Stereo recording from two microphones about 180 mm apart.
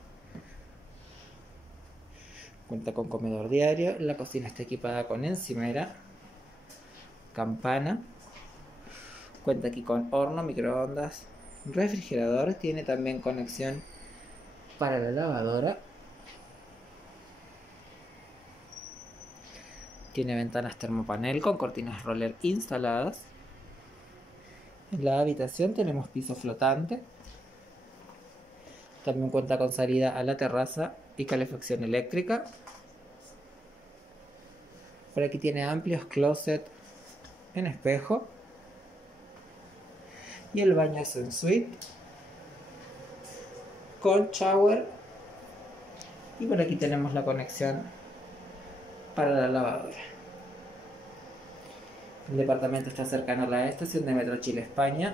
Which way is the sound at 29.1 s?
10° right (ahead or behind).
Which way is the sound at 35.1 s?
10° right (ahead or behind).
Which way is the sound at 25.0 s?
5° right (ahead or behind).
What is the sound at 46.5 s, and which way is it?
Speech, 10° left (ahead or behind).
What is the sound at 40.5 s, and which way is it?
Speech, 5° right (ahead or behind).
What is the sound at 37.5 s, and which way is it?
Speech, 10° right (ahead or behind).